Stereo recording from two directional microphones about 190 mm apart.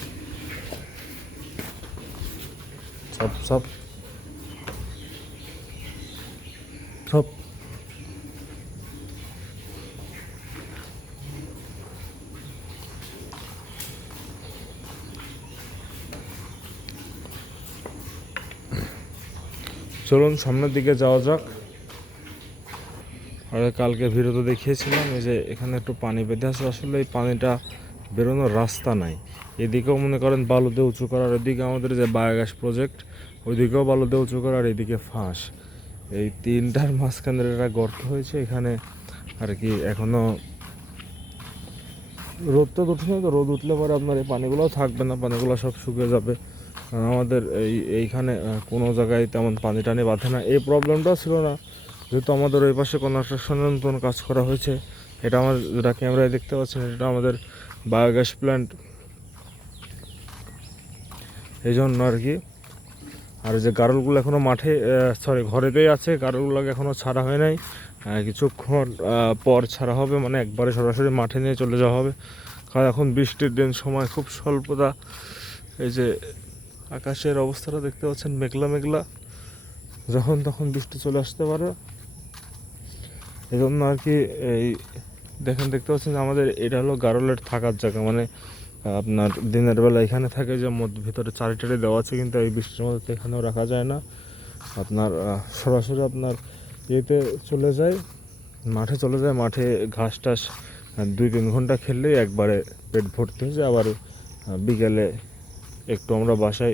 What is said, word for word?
Sop sop sop. চলুন সামনের দিকে যাওয়া যাক। আর কালকে ভিডিওতে দেখিয়েছিলাম এই যে এখানে একটু পানি বেঁধে আছে, আসলে এই পানিটা বেরোনোর রাস্তা নাই। এদিকেও মনে করেন বালু দিয়ে উঁচু করার, এদিকে আমাদের যে বায়োগ্যাস প্রজেক্ট ওইদিকেও বালু দিয়ে উঁচু করার, এদিকে ফাঁস, এই তিনটার মাঝখানের একটা গর্ত হয়েছে এখানে আর কি। এখনও রোদ তো উঠে, তো রোদ উঠলে পরে আপনার এই পানিগুলোও থাকবে না, পানিগুলো সব শুকিয়ে যাবে। আমাদের এই এইখানে কোনো জায়গায় তেমন পানি টানি বাঁধে না, এই প্রবলেমটাও ছিল না যেহেতু আমাদের ওই পাশে কনস্ট্রাকশনের নতুন কাজ করা হয়েছে। এটা আমাদের যেটা ক্যামেরায় দেখতে পাচ্ছেন এটা আমাদের বায়োগ্যাস প্ল্যান্ট, এই জন্য আর কি। আর যে গারলগুলো এখনও মাঠে সরি ঘরেতেই আছে, গারলগুলোকে এখনও ছাড়া হয় নাই, কিছুক্ষণ পর ছাড়া হবে, মানে একবারে সরাসরি মাঠে নিয়ে চলে যাওয়া হবে। কারণ এখন বৃষ্টির দিন, সময় খুব স্বল্পতা। এই যে আকাশের অবস্থাটা দেখতে পাচ্ছেন মেঘলা মেঘলা, যখন তখন বৃষ্টি চলে আসতে পারে। এই জন্য আর কি এই দেখেন দেখতে পাচ্ছেন আমাদের এটা হলো গারলের থাকার জায়গা, মানে আপনার দিনের বেলা এখানে থাকে, যে মধ্যে ভিতরে চারি টারি দেওয়া আছে, কিন্তু এই বৃষ্টির মধ্যে এখানেও রাখা যায় না। আপনার সরাসরি আপনার ইয়েতে চলে যায়, মাঠে চলে যায়, মাঠে ঘাস টাস দুই তিন ঘন্টা খেললেই একবারে পেট ভর্তি হয়ে যায়। আবার বিকেলে একটু আমরা বাসায়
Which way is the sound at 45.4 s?
10° left (ahead or behind).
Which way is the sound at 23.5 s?
Centre (ahead or behind).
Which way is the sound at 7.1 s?
15° left (ahead or behind).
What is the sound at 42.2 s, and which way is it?
Cricket, 15° right (ahead or behind).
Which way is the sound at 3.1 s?
15° left (ahead or behind).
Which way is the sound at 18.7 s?
25° left (ahead or behind).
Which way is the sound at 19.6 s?
10° left (ahead or behind).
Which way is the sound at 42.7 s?
15° right (ahead or behind).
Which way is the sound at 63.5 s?
20° left (ahead or behind).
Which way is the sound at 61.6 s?
10° left (ahead or behind).